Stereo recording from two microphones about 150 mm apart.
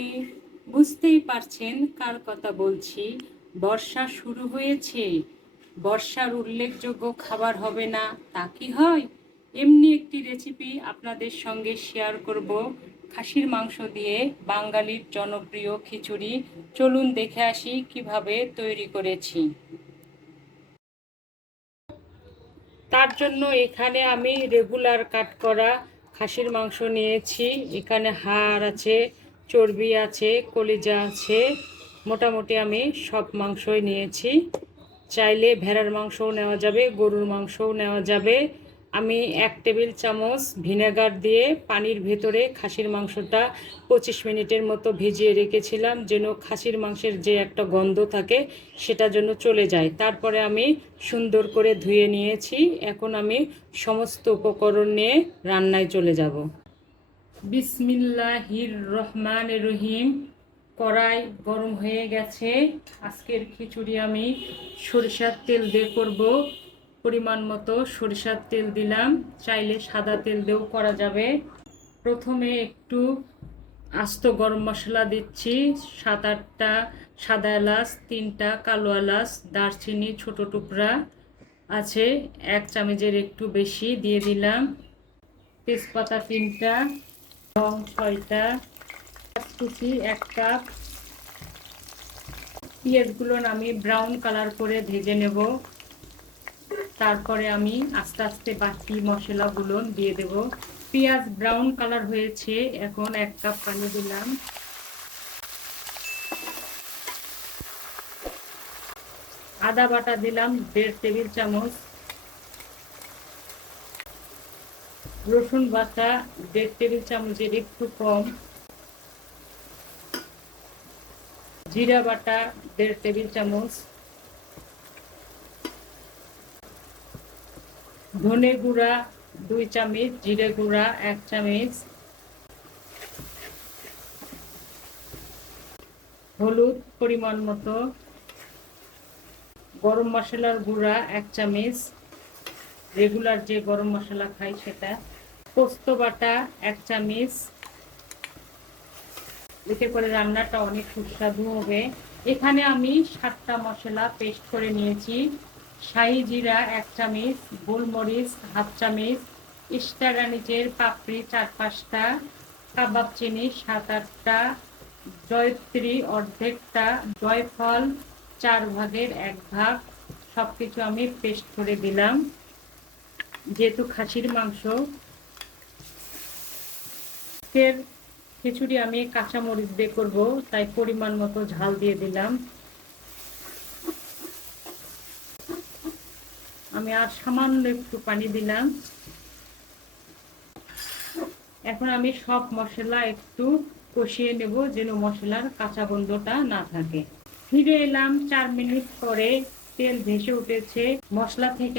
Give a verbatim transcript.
বুঝতেই পারছেন কার কথা বলছি। বর্ষা শুরু হয়েছে, বর্ষার উল্লেখযোগ্য খাবার হবে না তা কি হয়? এমনি একটি রেসিপি আপনাদের সঙ্গে শেয়ার করব, খাসির মাংস দিয়ে বাঙালির জনপ্রিয় খিচুড়ি। চলুন দেখে আসি কিভাবে তৈরি করেছি। তার জন্য এখানে আমি রেগুলার কাট করা খাসির মাংস নিয়েছি। এখানে হাড় আছে, চর্বি আছে, কলিজা আছে, মোটামুটি আমি সব মাংসই নিয়েছি। চাইলে ভেড়ার মাংসও নেওয়া যাবে, গরুর মাংসও নেওয়া যাবে। আমি এক টেবিল চামচ ভিনেগার দিয়ে পানির ভেতরে খাসির মাংসটা পঁচিশ মিনিটের মতো ভিজিয়ে রেখেছিলাম, যেন খাসির মাংসের যে একটা গন্ধ থাকে সেটা যেন চলে যায়। তারপরে আমি সুন্দর করে ধুয়ে নিয়েছি। এখন আমি সমস্ত উপকরণ নিয়ে রান্নায় চলে যাব। বিসমিল্লাহির রহমানির রহিম। কড়াই গরম হয়ে গেছে। আজকের খিচুড়ি আমি সরিষার তেল দিয়ে করব। পরিমাণ মতো সরিষার তেল দিলাম, চাইলে সাদা তেল দিয়েও করা যাবে। প্রথমে একটু আস্ত গরম মশলা দিচ্ছি, সাত আটটা সাদা এলাচ, তিনটা কালো এলাচ, দারচিনি ছোট টুকরা আছে এক চামচের একটু বেশি দিয়ে দিলাম, তেজপাতা তিনটা, লং ছয়টা, কুচি এক কাপ। পেঁয়াজগুলো আমি ব্রাউন কালার করে ভেজে নেব। তারপরে আমি আস্তে আস্তে বাকি মশলাগুলো দিয়ে দেব। পেঁয়াজ ব্রাউন কালার হয়েছে, এখন এক কাপ পানি দিলাম। আদা বাটা দিলাম দেড় টেবিল চামচ, রসুন বাটা দেড় টেবিল চামচের একটু কম, জিরা বাটা দেড় টেবিল চামচ, ধনে গুঁড়া দুই চামচ, জিরে গুঁড়া এক চামচ, হলুদ পরিমাণ মতো, গরম মশলার গুঁড়া এক চামচ, রেগুলার যে গরম মশলা খাই সেটা, পোস্ত বাটা এক চামচ। এতে করে রান্নাটা অনেক সুস্বাদু হবে। এখানে আমি সাতটা মশলা পেস্ট করে নিয়েছি। শাহি জিরা এক চামচ, গোলমরিচ হাফ চামচ, স্টার আনিচের পাপড়ি চার পাঁচটা, কাবাব চিনি সাত আটটা, জয়ত্রী অর্ধেকটা, জয়ফল চার ভাগের এক ভাগ, সব কিছু আমি পেস্ট করে দিলাম। যেহেতু খাসির মাংস, এর খিচুড়ি আমি কাঁচামরিচ দিয়ে করব, তাই পরিমাণ মতো ঝাল দিয়ে দিলাম। আমি আর সামান্য একটু পানি দিলাম। এখন আমি সব মশলা একটু কষিয়ে নেব, যেন মশলার কাঁচা গন্ধটা না থাকে। ফিরে এলাম চার মিনিট পরে। তেল ভেসে উঠেছে, মশলা থেকে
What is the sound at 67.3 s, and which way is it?
Speech, 65° left (ahead or behind).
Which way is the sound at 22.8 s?
55° right (ahead or behind).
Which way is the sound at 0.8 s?
45° right (ahead or behind).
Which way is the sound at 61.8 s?
80° left.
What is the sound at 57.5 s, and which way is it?
Speech, 65° left (ahead or behind).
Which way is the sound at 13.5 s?
40° right (ahead or behind).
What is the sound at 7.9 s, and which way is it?
A woman's voice, 35° right (ahead or behind).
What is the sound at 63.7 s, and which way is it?
Speech, 70° left (ahead or behind).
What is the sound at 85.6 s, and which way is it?
Speech, 60° left (ahead or behind).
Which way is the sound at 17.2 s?
40° right (ahead or behind).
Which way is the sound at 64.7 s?
60° left (ahead or behind).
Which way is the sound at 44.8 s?
45° right (ahead or behind).